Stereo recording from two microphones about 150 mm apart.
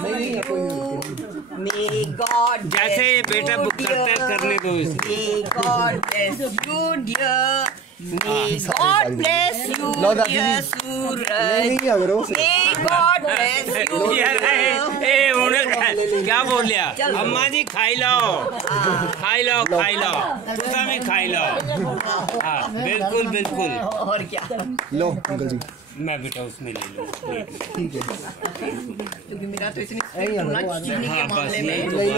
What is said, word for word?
May God जैसे ये बेटा बुक करता है करने दो इसे। May God bless you dear. May God bless you dear Suraj. May God bless you dear। ए उन्हें क्या बोल लिया? अम्मा जी खाई लो, खाई लो, खाई लो, तुम भी खाई लो। हाँ बिल्कुल बिल्कुल। और क्या? लो अंकल जी। मैं बेटा उसमें ले लूँ। ठीक है। क्योंकि मेरा तो इतनी हाँ, बस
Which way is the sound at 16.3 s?
25° left (ahead or behind).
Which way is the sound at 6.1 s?
70° left (ahead or behind).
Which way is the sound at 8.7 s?
40° left (ahead or behind).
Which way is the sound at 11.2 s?
35° left (ahead or behind).